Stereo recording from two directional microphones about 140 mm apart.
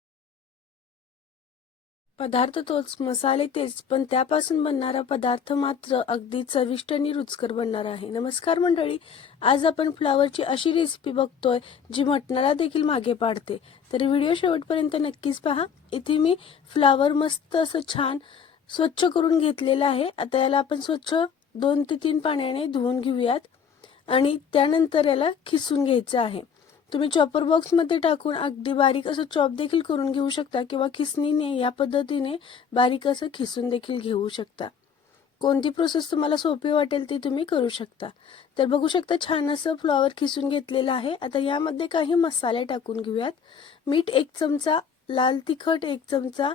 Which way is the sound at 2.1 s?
45° left (ahead or behind).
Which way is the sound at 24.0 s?
40° left (ahead or behind).